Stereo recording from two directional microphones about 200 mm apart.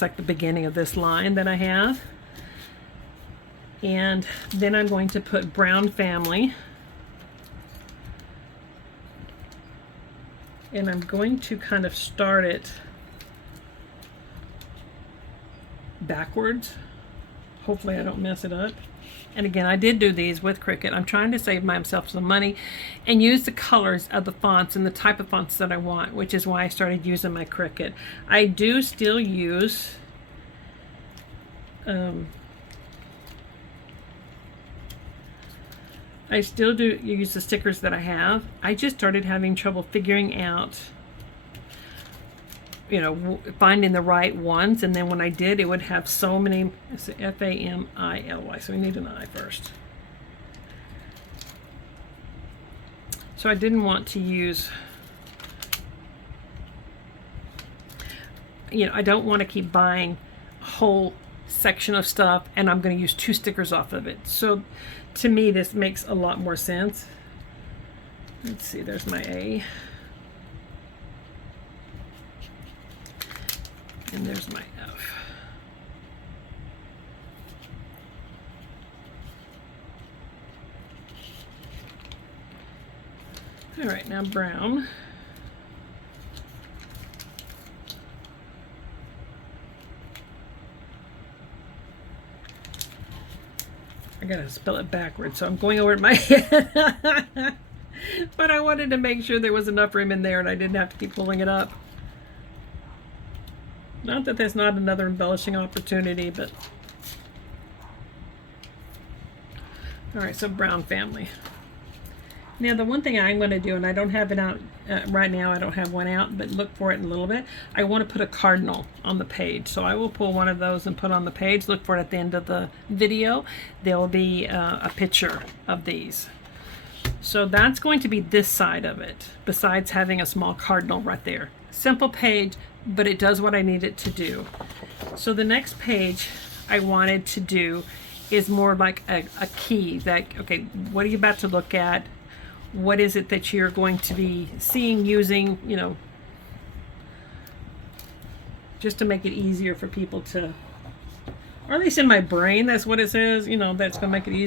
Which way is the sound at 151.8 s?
60° left (ahead or behind).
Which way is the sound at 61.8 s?
65° left (ahead or behind).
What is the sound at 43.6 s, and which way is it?
Speech, 65° left (ahead or behind).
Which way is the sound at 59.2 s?
55° left (ahead or behind).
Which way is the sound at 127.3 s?
65° left (ahead or behind).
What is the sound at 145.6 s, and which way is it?
Speech, 50° left (ahead or behind).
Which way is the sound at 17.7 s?
45° left (ahead or behind).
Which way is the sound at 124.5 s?
55° left (ahead or behind).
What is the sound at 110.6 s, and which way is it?
Speech, 60° left (ahead or behind).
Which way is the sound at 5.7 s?
80° left.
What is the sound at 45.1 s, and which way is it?
Speech, 60° left (ahead or behind).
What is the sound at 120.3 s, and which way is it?
Speech, 60° left (ahead or behind).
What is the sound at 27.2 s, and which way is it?
Speech, 85° left.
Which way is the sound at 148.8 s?
90° left.